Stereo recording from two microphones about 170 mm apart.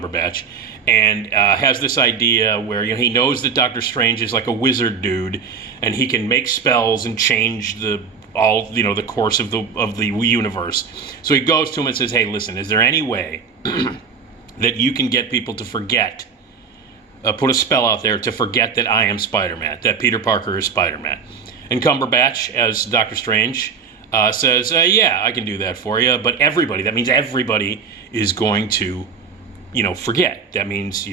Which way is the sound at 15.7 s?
20° left (ahead or behind).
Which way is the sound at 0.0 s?
20° left (ahead or behind).